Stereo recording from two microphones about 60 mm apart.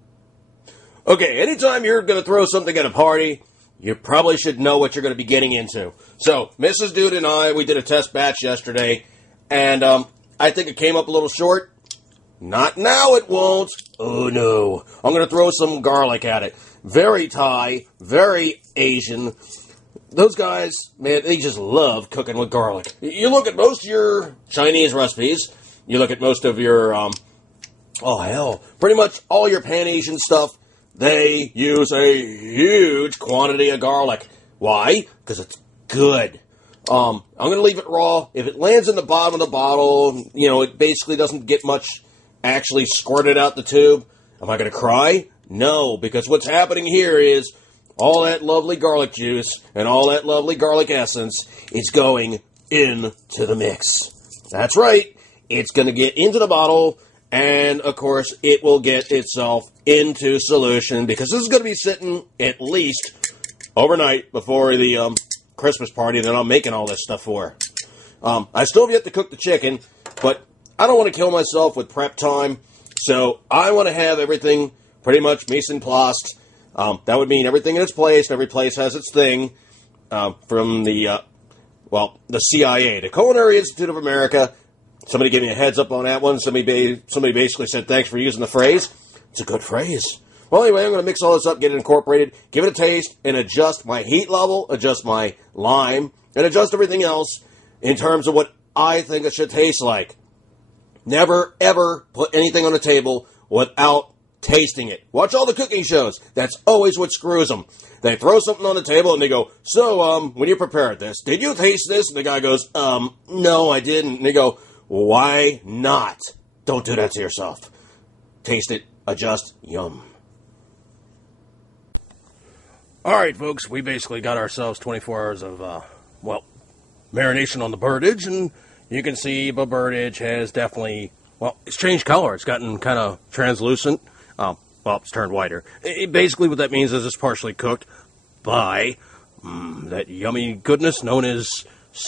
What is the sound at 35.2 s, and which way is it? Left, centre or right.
Speech, left.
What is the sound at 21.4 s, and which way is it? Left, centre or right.
Speech, left.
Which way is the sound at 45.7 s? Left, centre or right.
Left.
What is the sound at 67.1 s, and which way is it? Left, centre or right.
Speech, left.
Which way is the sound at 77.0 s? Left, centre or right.
Left.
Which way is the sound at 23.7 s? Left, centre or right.
Left.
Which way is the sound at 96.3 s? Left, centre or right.
Left.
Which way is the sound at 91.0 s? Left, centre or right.
Left.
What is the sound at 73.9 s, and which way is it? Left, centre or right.
A man's voice, left.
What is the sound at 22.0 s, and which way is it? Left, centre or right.
Speech, left.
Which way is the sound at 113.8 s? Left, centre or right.
Left.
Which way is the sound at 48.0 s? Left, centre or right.
Left.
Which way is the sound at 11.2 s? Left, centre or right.
Left.